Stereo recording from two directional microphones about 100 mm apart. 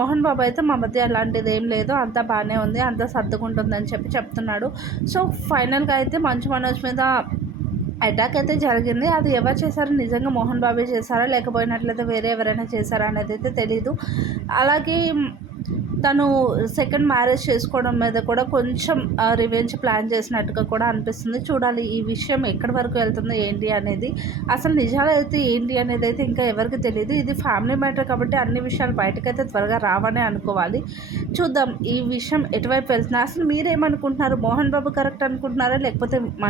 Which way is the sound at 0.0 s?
25° right (ahead or behind).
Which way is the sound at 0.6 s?
20° right (ahead or behind).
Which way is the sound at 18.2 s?
35° right (ahead or behind).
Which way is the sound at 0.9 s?
35° right (ahead or behind).